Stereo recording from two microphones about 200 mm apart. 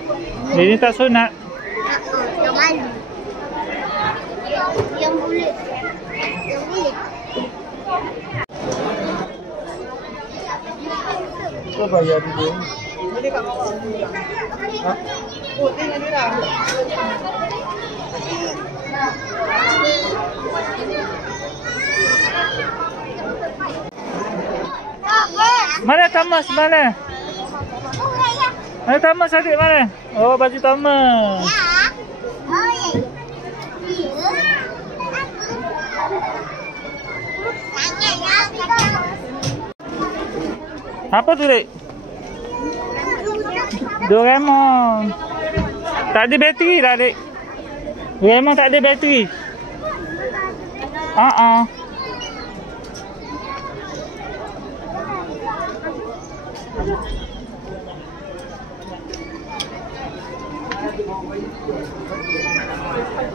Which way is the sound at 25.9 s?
15° left (ahead or behind).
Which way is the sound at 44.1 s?
15° left (ahead or behind).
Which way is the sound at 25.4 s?
5° left (ahead or behind).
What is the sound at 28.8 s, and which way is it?
Speech, 15° left (ahead or behind).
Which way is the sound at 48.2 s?
25° left (ahead or behind).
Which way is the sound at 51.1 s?
30° left (ahead or behind).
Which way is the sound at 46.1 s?
5° left (ahead or behind).